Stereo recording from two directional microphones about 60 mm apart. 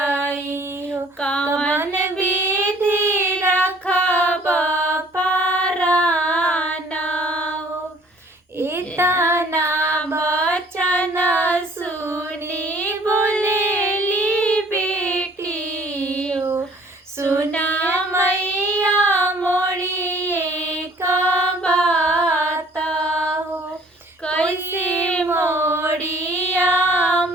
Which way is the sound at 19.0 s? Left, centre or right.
Right.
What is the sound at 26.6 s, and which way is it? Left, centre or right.
Child singing, right.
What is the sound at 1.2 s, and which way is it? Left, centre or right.
Female singing, centre.